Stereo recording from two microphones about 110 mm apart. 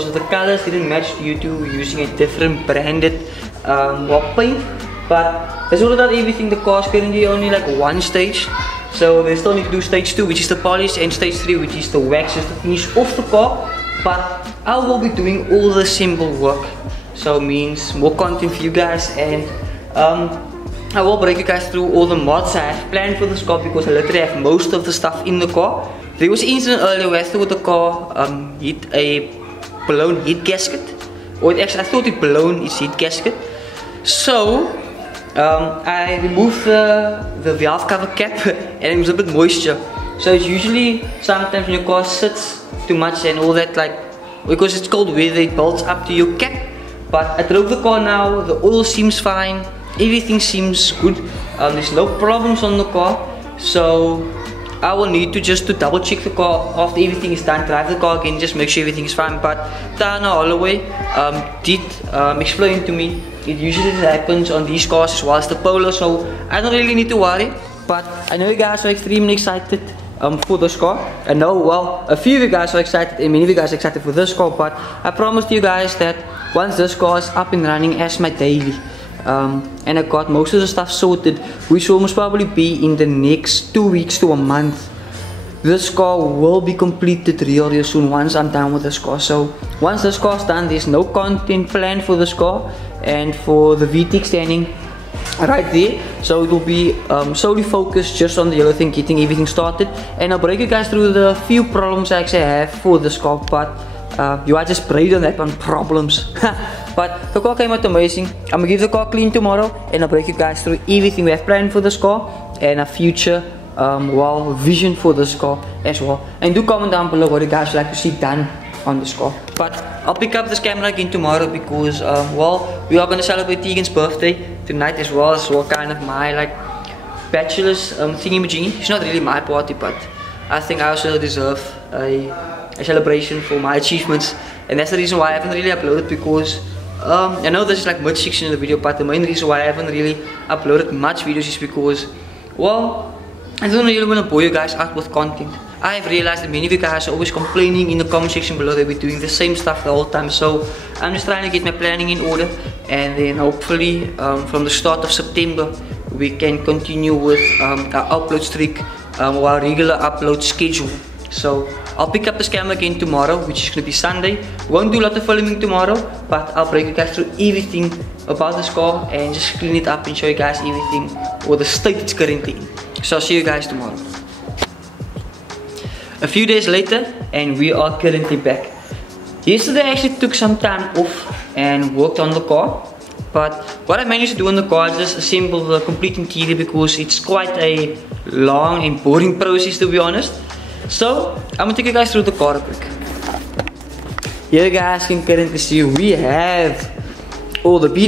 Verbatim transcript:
So the colors didn't match due to using a different branded um, mop paint. But that's all not everything. The car's currently only like one stage. So they still need to do stage two, which is the polish, and stage three, which is the wax, just to finish off the car. But I will be doing all the simple work. So means more content for you guys, and um, I will break you guys through all the mods I have planned for this car, because I literally have most of the stuff in the car. There was an incident earlier where I thought the car um, hit a blown heat gasket, or it actually I thought it blown its heat gasket. So um, I removed the, the valve cover cap and it was a bit moisture. So it's usually sometimes when your car sits too much and all that, like because it's cold weather, it builds up to your cap. But I drove the car now, the oil seems fine, everything seems good, um, there's no problems on the car. So I will need to just to double check the car after everything is done, drive the car again, just make sure everything is fine. But Tana Holloway um, did um, explain to me it usually happens on these cars as well as the Polo, so I don't really need to worry. But I know you guys are extremely excited um, for this car. I know, well, a few of you guys are excited and many of you guys are excited for this car, but I promised you guys that once this car is up and running as my daily, Um, and I got most of the stuff sorted, which will most probably be in the next two weeks to a month. This car will be completed real, real soon once I'm done with this car. So once this car is done, there's no content planned for this car and for the V T X standing right there. So it will be um, solely focused just on the yellow thing, getting everything started. And I'll break you guys through the few problems I actually have for this car, but uh, you are just brave on that one, problems. But the car came out amazing. I'm gonna give the car clean tomorrow and I'll break you guys through everything we have planned for this car and a future um, well, vision for this car as well. And do comment down below what you guys would like to see done on this car. But I'll pick up this camera again tomorrow because um, well, we are gonna celebrate Tegan's birthday tonight as well. So kind of my like bachelor's um, thingy-majiggy. It's not really my party, but I think I also deserve a, a celebration for my achievements. And that's the reason why I haven't really uploaded, because Um, I know this is like mid section in the video, but the main reason why I haven't really uploaded much videos is because, well, I don't really want to bore you guys out with content. I have realized that many of you guys are always complaining in the comment section below that we're doing the same stuff the whole time. So I'm just trying to get my planning in order, and then hopefully um, from the start of September we can continue with um, our upload streak, um, our regular upload schedule. So I'll pick up this camera again tomorrow, which is going to be Sunday. Won't do a lot of filming tomorrow, but I'll break you guys through everything about this car and just clean it up and show you guys everything or the state it's currently in. So I'll see you guys tomorrow. A few days later, and we are currently back. Yesterday I actually took some time off and worked on the car. But what I managed to do in the car is just assemble the complete interior, because it's quite a long and boring process, to be honest. So I'm gonna take you guys through the car real quick. Here you guys can currently see we have all the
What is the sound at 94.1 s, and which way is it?
Speech, 15° right (ahead or behind).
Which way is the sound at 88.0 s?
10° left (ahead or behind).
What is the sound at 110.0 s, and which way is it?
A man's voice, 20° left (ahead or behind).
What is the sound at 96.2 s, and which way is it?
A man's voice, 15° left (ahead or behind).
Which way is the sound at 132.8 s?
Centre (ahead or behind).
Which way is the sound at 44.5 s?
Centre (ahead or behind).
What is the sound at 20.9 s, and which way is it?
Speech, 10° right (ahead or behind).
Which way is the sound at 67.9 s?
30° left (ahead or behind).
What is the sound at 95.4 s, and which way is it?
A man's voice, 5° left (ahead or behind).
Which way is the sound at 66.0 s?
5° right (ahead or behind).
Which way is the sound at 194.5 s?
10° left (ahead or behind).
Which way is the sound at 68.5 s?
15° left (ahead or behind).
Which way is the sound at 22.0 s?
5° right (ahead or behind).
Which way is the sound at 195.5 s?
Centre (ahead or behind).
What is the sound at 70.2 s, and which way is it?
A man's voice, centre (ahead or behind).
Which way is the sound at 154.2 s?
Centre (ahead or behind).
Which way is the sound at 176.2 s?
Centre (ahead or behind).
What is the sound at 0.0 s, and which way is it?
Speech, 5° right (ahead or behind).